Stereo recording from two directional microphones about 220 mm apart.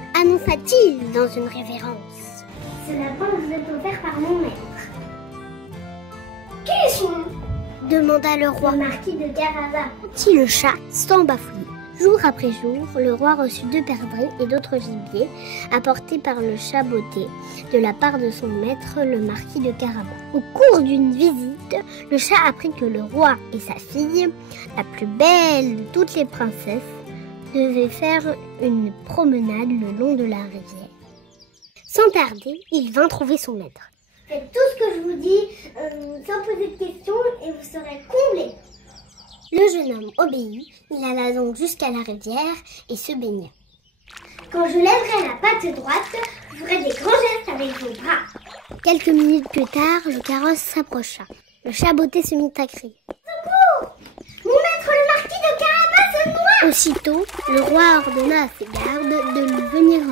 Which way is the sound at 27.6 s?
50° right (ahead or behind).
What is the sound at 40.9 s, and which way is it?
Speech, 45° right (ahead or behind).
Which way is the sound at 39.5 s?
45° right (ahead or behind).